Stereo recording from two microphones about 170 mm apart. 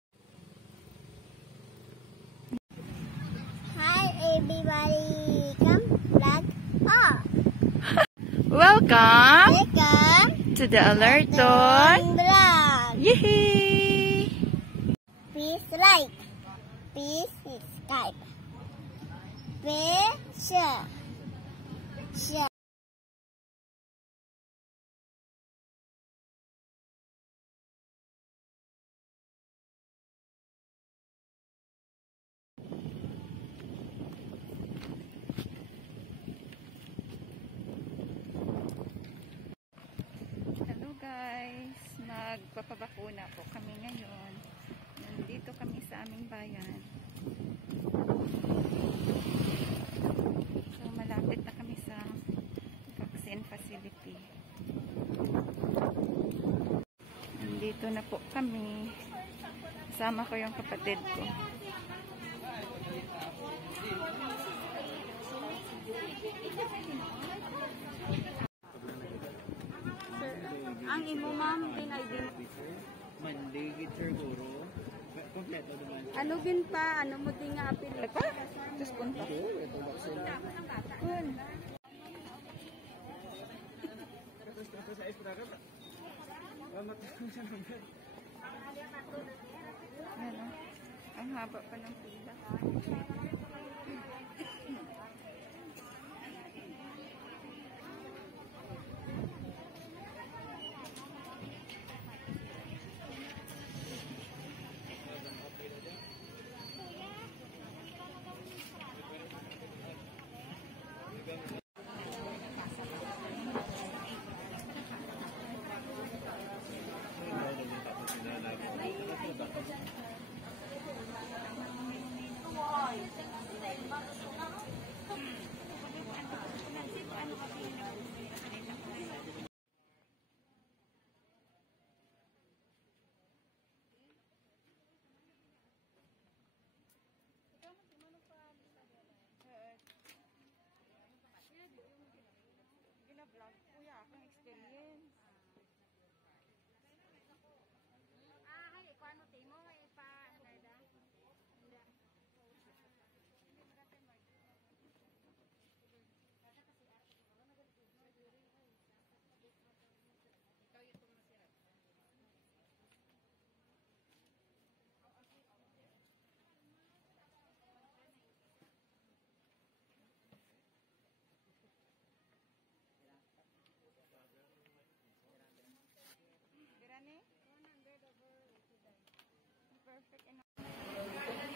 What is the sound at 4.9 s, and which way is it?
Child singing, 40° left (ahead or behind).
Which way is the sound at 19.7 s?
15° left (ahead or behind).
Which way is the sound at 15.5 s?
10° left (ahead or behind).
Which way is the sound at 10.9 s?
Centre (ahead or behind).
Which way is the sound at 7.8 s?
Centre (ahead or behind).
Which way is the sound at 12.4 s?
20° left (ahead or behind).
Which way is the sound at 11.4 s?
15° left (ahead or behind).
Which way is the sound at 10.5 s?
10° left (ahead or behind).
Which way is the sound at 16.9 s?
35° left (ahead or behind).